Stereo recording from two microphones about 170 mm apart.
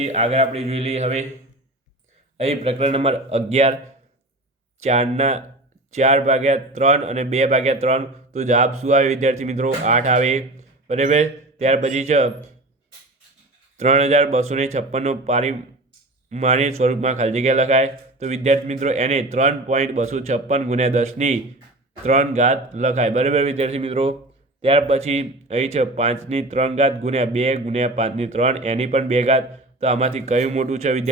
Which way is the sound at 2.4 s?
35° right (ahead or behind).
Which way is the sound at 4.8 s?
40° right (ahead or behind).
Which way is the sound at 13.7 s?
40° right (ahead or behind).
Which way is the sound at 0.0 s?
40° right (ahead or behind).